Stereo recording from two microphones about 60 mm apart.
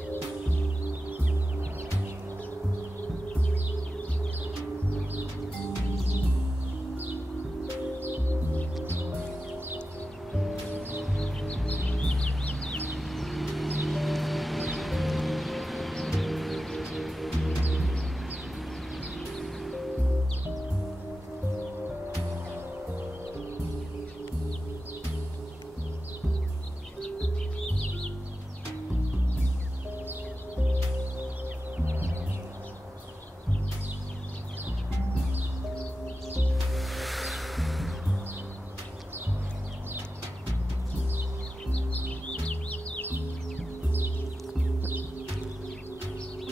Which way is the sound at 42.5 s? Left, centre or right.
Left.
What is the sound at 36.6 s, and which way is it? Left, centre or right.
Music, centre.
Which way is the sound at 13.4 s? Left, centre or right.
Centre.